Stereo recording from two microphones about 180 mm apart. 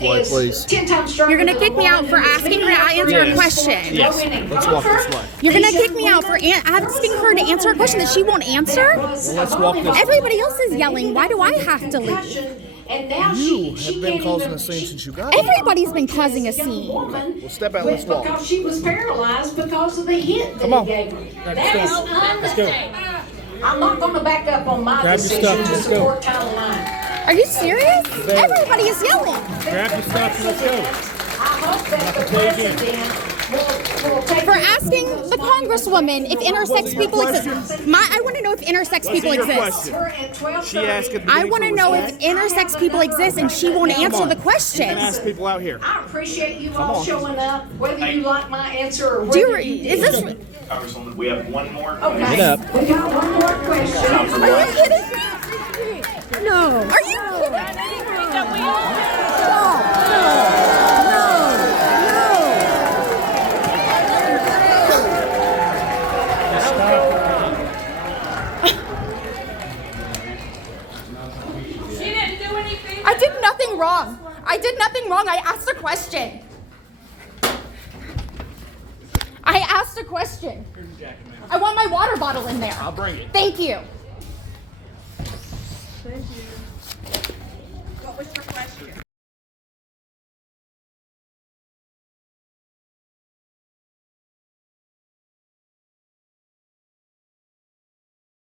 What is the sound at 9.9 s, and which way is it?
A woman's voice, 45° right (ahead or behind).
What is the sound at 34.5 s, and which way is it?
A woman's voice, 65° right (ahead or behind).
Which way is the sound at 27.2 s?
55° right (ahead or behind).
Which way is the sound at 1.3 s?
60° right (ahead or behind).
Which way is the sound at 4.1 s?
10° right (ahead or behind).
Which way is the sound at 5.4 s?
30° right (ahead or behind).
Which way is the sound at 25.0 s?
30° right (ahead or behind).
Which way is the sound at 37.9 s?
70° right (ahead or behind).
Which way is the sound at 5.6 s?
45° right (ahead or behind).